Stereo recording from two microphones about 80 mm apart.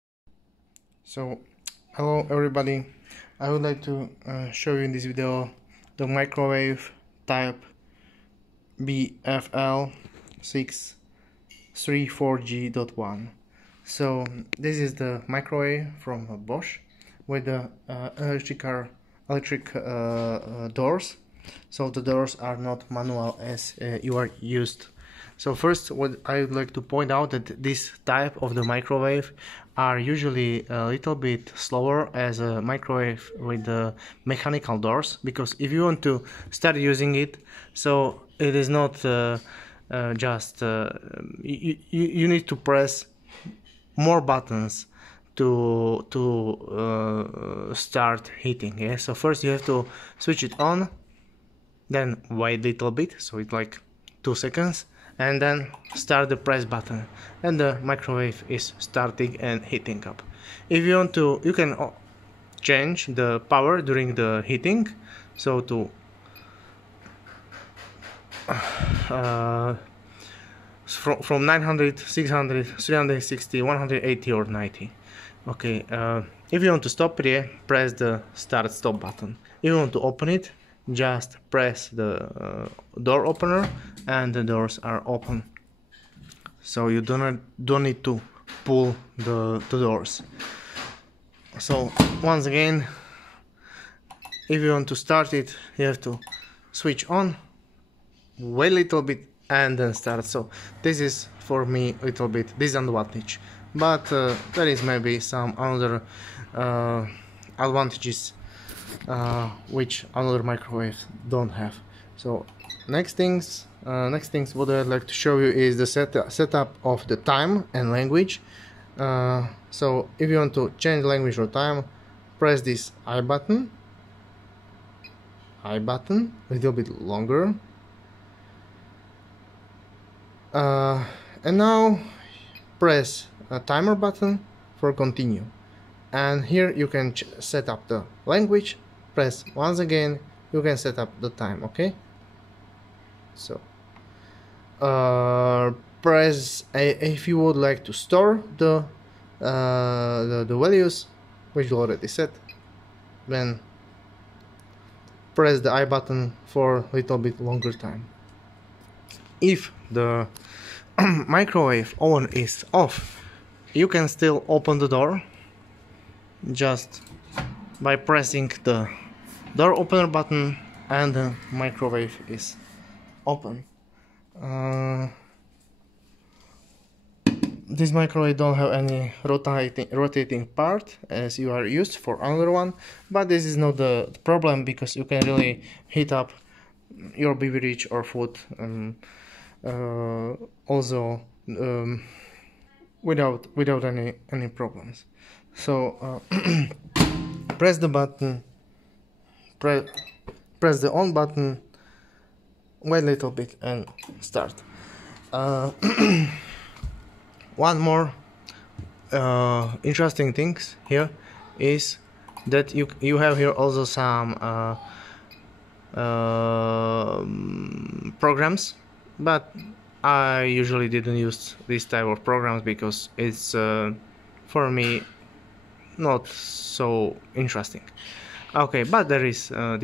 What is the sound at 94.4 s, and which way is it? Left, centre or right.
Speech, centre.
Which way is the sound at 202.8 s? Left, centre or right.
Right.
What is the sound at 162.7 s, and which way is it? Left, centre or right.
Speech, centre.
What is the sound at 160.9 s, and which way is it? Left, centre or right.
Speech, centre.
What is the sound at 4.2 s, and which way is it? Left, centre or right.
Speech, right.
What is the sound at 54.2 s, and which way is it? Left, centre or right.
Speech, centre.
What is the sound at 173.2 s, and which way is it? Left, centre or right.
Speech, right.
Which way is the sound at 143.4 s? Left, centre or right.
Centre.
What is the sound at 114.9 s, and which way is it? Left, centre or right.
Speech, centre.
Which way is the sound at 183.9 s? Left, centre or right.
Centre.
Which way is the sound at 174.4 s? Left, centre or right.
Centre.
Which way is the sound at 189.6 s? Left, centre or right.
Centre.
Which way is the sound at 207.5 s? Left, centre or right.
Centre.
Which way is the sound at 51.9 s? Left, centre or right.
Centre.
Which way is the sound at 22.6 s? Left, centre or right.
Right.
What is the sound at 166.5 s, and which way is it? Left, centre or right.
Speech, centre.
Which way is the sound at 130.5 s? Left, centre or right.
Centre.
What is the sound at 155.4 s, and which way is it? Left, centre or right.
Speech, centre.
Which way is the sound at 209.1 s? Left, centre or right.
Centre.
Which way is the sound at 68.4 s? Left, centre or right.
Centre.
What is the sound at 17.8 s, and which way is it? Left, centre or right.
Speech, right.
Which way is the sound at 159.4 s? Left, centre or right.
Centre.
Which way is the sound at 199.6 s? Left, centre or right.
Right.